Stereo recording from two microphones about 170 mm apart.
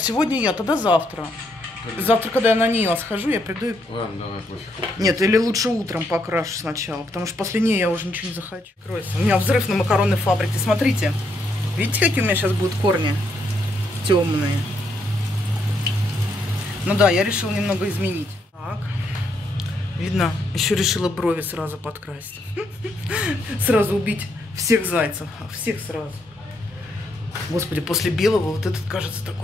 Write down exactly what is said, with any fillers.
Сегодня я, тогда завтра. Завтра, когда я на нее схожу, я приду и... Ладно, давай, пофиг. Нет, или лучше утром покрашу сначала, потому что после нее я уже ничего не захочу. Кройся. У меня взрыв на макаронной фабрике. Смотрите. Видите, какие у меня сейчас будут корни? Темные. Ну да, я решила немного изменить. Так. Видно? Еще решила брови сразу подкрасить. Сразу убить всех зайцев. Всех сразу. Господи, после белого вот этот кажется такой...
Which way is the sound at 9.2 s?
5° right (ahead or behind).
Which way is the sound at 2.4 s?
15° right (ahead or behind).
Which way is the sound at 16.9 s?
5° right (ahead or behind).